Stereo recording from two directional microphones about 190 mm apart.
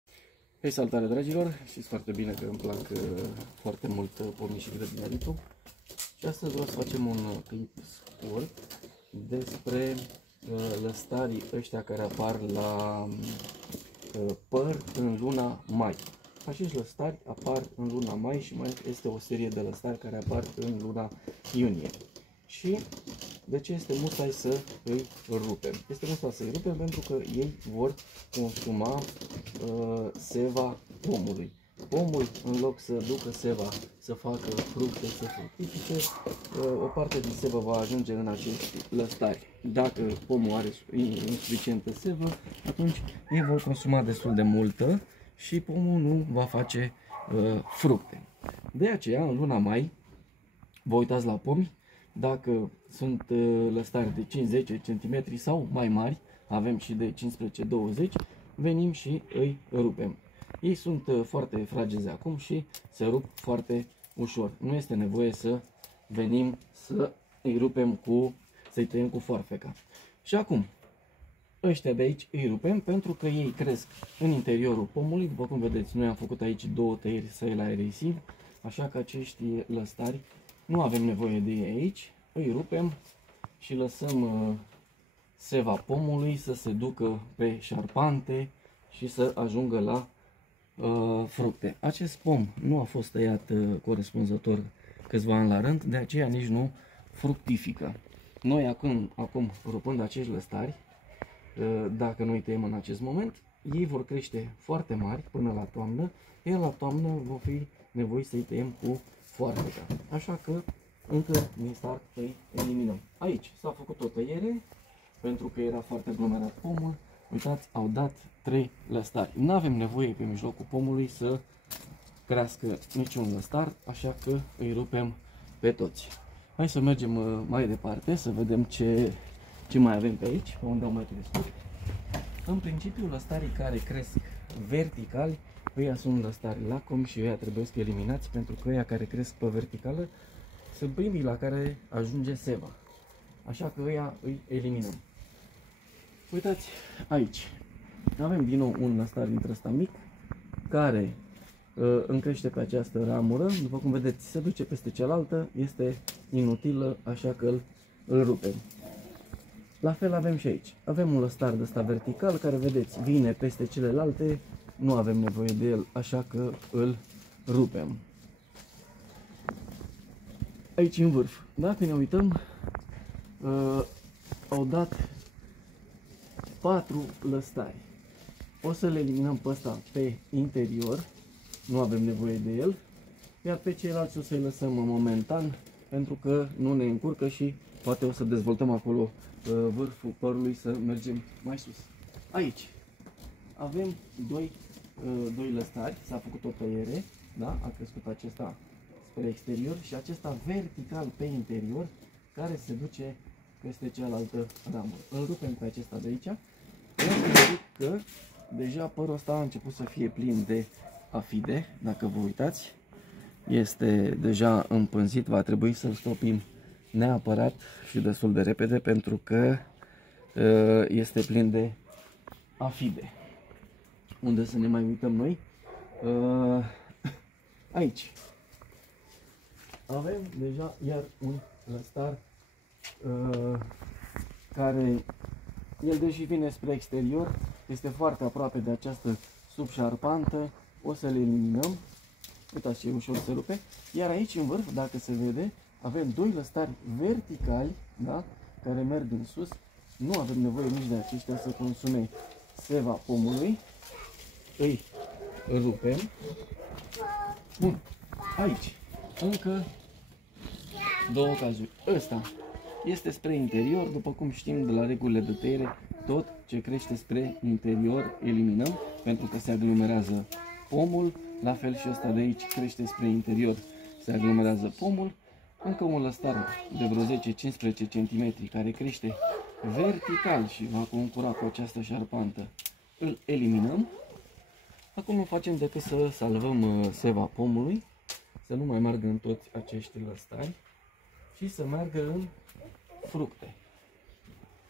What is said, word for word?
Hei, salutare dragilor, știți foarte bine că îmi plac uh, foarte mult uh, pomii și grădinăritul. Și astăzi vreau să facem un uh, clip scurt despre uh, lăstarii ăștia care apar la uh, păr în luna mai. Acești lăstari apar în luna mai și mai este o serie de lăstari care apar în luna iunie. Și de ce este musai să îi rupem? Este musai să îi rupem pentru că ei vor consuma uh, seva pomului. Pomul, în loc să ducă seva să facă fructe, să fructifice, uh, o parte din sevă va ajunge în acești lăstari. Dacă pomul are insuficientă sevă, atunci ei vor consuma destul de multă și pomul nu va face uh, fructe. De aceea, în luna mai, vă uitați la pomi. Dacă sunt lăstari de cinci zece centimetri sau mai mari, avem și de cincisprezece douăzeci, venim și îi rupem. Ei sunt foarte fragezi acum și se rup foarte ușor. Nu este nevoie să venim să îi rupem cu, să-i tăiem cu foarfeca. Și acum, ăștia de aici îi rupem pentru că ei cresc în interiorul pomului. După cum vedeți, noi am făcut aici două tăieri săi la aerisiv, așa că acești lăstari nu avem nevoie de ei aici, îi rupem și lăsăm uh, seva pomului să se ducă pe șarpante și să ajungă la uh, fructe. Acest pom nu a fost tăiat uh, corespunzător câțiva ani la rând, de aceea nici nu fructifică. Noi acum, acum rupând acești lăstari, uh, dacă nu îi tăiem în acest moment, ei vor crește foarte mari până la toamnă, iar la toamnă vor fi nevoie să-i tăiem cu foarfeca. Așa că încă din start îi eliminăm. Aici s-a făcut o tăiere pentru că era foarte aglomerat pomul. Uitați, au dat trei lăstari. Nu avem nevoie pe mijlocul pomului să crească niciun lăstar, așa că îi rupem pe toți. Hai să mergem mai departe să vedem ce, ce mai avem pe aici, pe unde au mai crescut. În principiu, lăstarii care cresc verticali, ăia sunt lăstari lacom și ăia trebuie să eliminați, pentru că ăia care cresc pe verticală sunt primii la care ajunge seva. Așa că ăia îi eliminăm. Uitați aici. Avem din nou un lăstar dintre ăsta mic care uh, încrește pe această ramură. După cum vedeți, se duce peste cealaltă, este inutilă, așa că îl, îl rupem. La fel avem și aici. Avem un lăstar de ăsta vertical care, vedeți, vine peste celelalte. Nu avem nevoie de el, așa că îl rupem. Aici în vârf, dacă ne uităm, uh, au dat patru lăstari. O să le eliminăm pe ăsta pe interior, nu avem nevoie de el, iar pe ceilalți o să-i lăsăm momentan, pentru că nu ne încurcă și poate o să dezvoltăm acolo uh, vârful părului să mergem mai sus. Aici avem doi, uh, doi lăstari, s-a făcut o tăiere, da? A crescut acesta spre exterior și acesta vertical pe interior care se duce peste cealaltă ramură. Îl rupem pe acesta de aici. Vreau că deja părul ăsta a început să fie plin de afide, dacă vă uitați. Este deja împânzit, va trebui să-l stopim neapărat și destul de repede pentru că este plin de afide. Unde să ne mai uităm noi? Aici avem deja iar un lăstar uh, care, el deși vine spre exterior, este foarte aproape de această subșarpantă. O să le eliminăm. Uitați ce ușor se rupe. Iar aici în vârf, dacă se vede, avem doi lăstari verticali, da, care merg în sus. Nu avem nevoie nici de aceștia să consume seva pomului. Îi rupem. Bun. Aici încă două cazuri. Ăsta este spre interior, după cum știm de la regulile de tăiere, tot ce crește spre interior eliminăm, pentru că se aglomerează pomul. La fel și ăsta de aici crește spre interior, se aglomerează pomul. Încă un lăstar de vreo zece cincisprezece centimetri care crește vertical și va concura cu această șarpantă, îl eliminăm. Acum nu facem decât să salvăm seva pomului, să nu mai meargă în toți acești lăstari și să meargă în fructe.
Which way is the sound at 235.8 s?
30° left (ahead or behind).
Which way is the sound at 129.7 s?
5° right (ahead or behind).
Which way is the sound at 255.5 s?
55° left (ahead or behind).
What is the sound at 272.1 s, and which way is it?
Speech, 50° left (ahead or behind).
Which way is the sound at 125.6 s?
20° left (ahead or behind).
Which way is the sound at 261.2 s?
45° left (ahead or behind).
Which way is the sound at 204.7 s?
15° left (ahead or behind).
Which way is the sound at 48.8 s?
40° left (ahead or behind).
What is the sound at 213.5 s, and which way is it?
Speech, 5° right (ahead or behind).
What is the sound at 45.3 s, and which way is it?
Speech, 90° left.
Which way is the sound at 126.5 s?
35° left (ahead or behind).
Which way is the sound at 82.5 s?
35° left (ahead or behind).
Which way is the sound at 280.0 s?
40° left (ahead or behind).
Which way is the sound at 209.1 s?
5° right (ahead or behind).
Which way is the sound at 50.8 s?
35° left (ahead or behind).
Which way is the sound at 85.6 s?
35° left (ahead or behind).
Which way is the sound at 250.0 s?
25° left (ahead or behind).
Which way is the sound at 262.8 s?
65° left (ahead or behind).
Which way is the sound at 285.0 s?
45° left (ahead or behind).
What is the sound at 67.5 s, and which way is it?
Speech, 25° left (ahead or behind).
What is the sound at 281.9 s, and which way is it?
A child's voice, 40° left (ahead or behind).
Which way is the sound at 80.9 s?
30° left (ahead or behind).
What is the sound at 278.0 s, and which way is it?
Speech, 50° left (ahead or behind).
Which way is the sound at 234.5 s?
25° left (ahead or behind).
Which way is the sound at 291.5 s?
30° left (ahead or behind).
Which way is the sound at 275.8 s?
60° left (ahead or behind).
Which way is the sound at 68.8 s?
40° left (ahead or behind).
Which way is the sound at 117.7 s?
30° left (ahead or behind).